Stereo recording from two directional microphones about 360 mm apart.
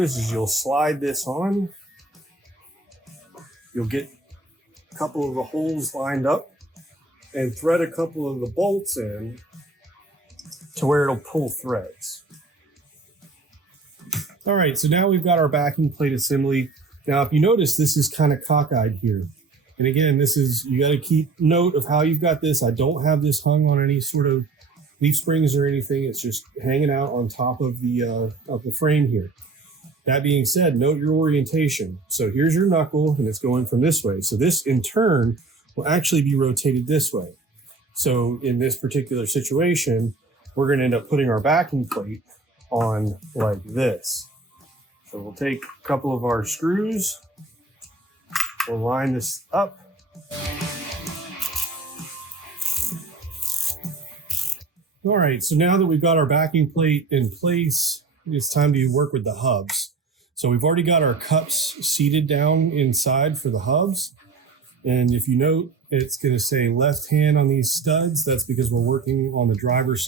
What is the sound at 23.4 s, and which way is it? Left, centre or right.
Speech, right.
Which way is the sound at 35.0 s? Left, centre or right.
Centre.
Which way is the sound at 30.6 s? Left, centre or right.
Centre.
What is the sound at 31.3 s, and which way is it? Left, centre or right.
Speech, centre.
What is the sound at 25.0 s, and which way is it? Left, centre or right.
Speech, centre.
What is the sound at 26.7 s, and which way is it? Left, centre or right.
Speech, centre.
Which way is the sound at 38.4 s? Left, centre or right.
Centre.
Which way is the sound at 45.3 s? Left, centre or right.
Centre.